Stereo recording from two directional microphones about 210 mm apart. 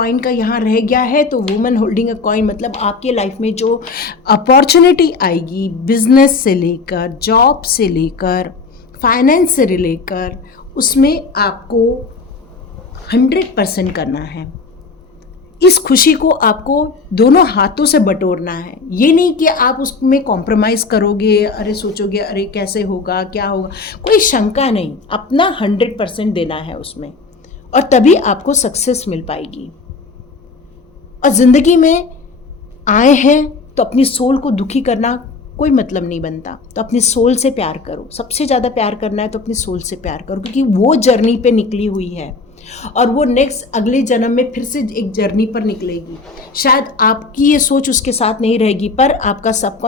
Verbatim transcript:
Coin का यहाँ रह गया है तो वुमन होल्डिंग अ कॉइन मतलब आपके लाइफ में जो अपॉर्चुनिटी आएगी बिजनेस से लेकर, जॉब से लेकर, फाइनेंस से लेकर, उसमें आपको हंड्रेड परसेंट करना है। इस खुशी को आपको दोनों हाथों से बटोरना है। ये नहीं कि आप उसमें कॉम्प्रोमाइज़ करोगे, अरे सोचोगे अरे कैसे होगा क्या होगा, कोई शंका नहीं, अपना हंड्रेड परसेंट देना है उसमें और तभी आपको सक्सेस मिल पाएगी। और ज़िंदगी में आए हैं तो अपनी सोल को दुखी करना कोई मतलब नहीं बनता। तो अपनी सोल से प्यार करो, सबसे ज़्यादा प्यार करना है तो अपनी सोल से प्यार करो, क्योंकि वो जर्नी पे निकली हुई है और वो नेक्स्ट अगले जन्म में फिर से एक जर्नी पर निकलेगी। शायद आपकी ये सोच उसके साथ नहीं रहेगी पर आपका सबका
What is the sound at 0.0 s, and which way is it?
A woman's voice, 45° left (ahead or behind).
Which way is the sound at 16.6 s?
40° left (ahead or behind).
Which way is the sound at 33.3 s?
35° left (ahead or behind).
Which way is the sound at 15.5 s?
50° left (ahead or behind).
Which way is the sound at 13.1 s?
50° left (ahead or behind).